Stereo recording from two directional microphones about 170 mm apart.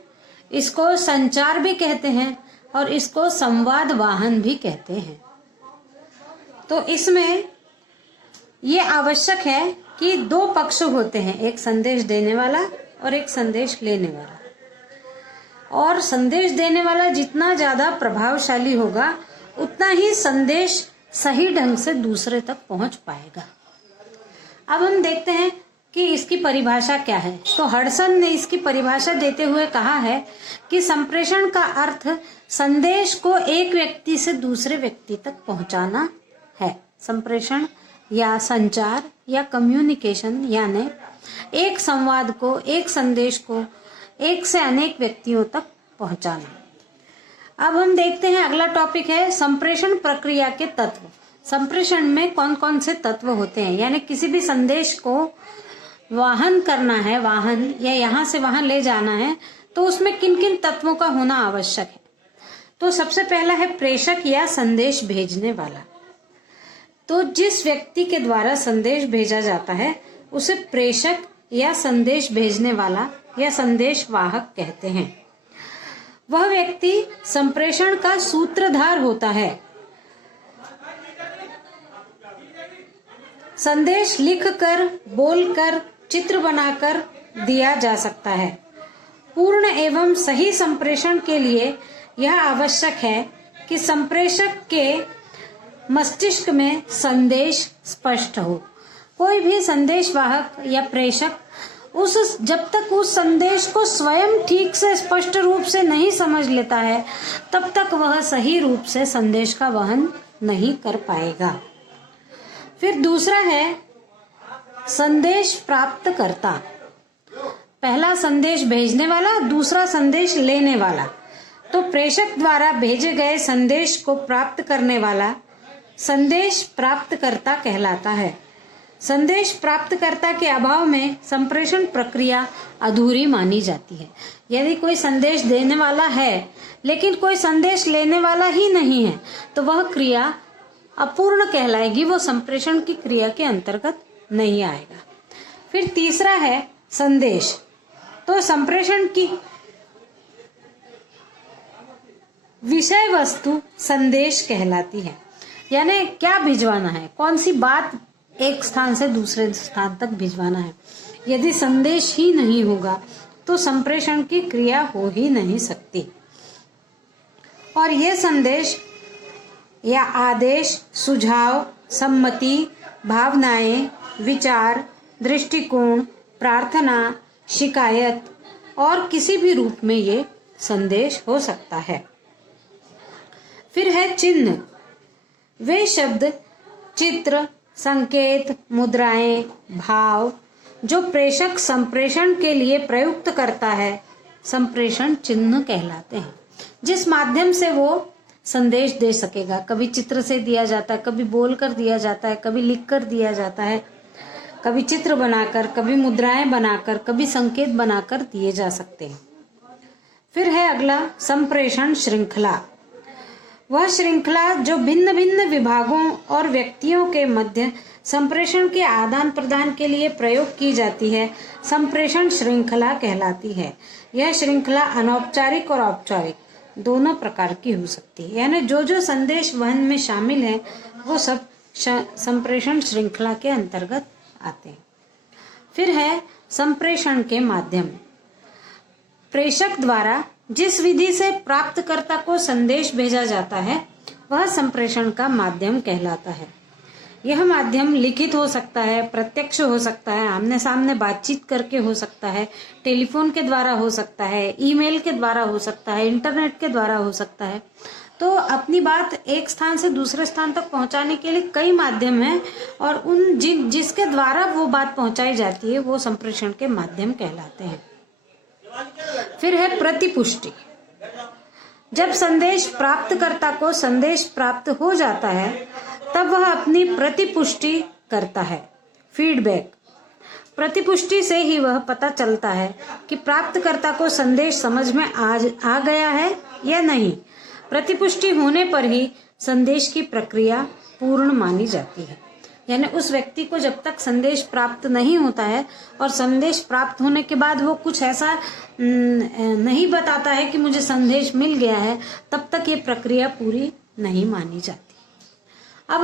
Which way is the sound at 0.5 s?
30° right (ahead or behind).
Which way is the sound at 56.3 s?
10° right (ahead or behind).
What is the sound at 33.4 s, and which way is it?
A woman's voice, 10° right (ahead or behind).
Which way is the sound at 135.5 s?
30° right (ahead or behind).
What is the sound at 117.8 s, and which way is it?
A woman's voice, 25° right (ahead or behind).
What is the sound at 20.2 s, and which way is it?
A woman's voice, 20° right (ahead or behind).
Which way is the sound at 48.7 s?
30° right (ahead or behind).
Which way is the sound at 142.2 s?
25° right (ahead or behind).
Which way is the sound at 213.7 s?
20° right (ahead or behind).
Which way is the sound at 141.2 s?
15° right (ahead or behind).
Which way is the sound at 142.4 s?
5° right (ahead or behind).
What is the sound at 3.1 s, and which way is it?
A woman's voice, 35° right (ahead or behind).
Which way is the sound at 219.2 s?
10° right (ahead or behind).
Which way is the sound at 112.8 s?
30° right (ahead or behind).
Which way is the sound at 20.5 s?
5° right (ahead or behind).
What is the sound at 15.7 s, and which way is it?
A woman's voice, 25° right (ahead or behind).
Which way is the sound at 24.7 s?
20° right (ahead or behind).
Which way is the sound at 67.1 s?
25° right (ahead or behind).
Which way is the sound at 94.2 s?
25° right (ahead or behind).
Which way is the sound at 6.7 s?
25° right (ahead or behind).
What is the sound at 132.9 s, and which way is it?
A woman's voice, 30° right (ahead or behind).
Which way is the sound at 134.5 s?
20° right (ahead or behind).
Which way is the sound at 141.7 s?
5° right (ahead or behind).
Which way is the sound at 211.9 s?
20° right (ahead or behind).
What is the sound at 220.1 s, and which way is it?
A woman's voice, 25° right (ahead or behind).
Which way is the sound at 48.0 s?
10° right (ahead or behind).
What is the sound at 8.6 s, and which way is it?
A woman's voice, 15° right (ahead or behind).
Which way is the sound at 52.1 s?
25° right (ahead or behind).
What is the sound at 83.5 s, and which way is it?
A woman's voice, 25° right (ahead or behind).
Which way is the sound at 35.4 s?
30° right (ahead or behind).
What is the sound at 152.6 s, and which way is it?
A woman's voice, 20° right (ahead or behind).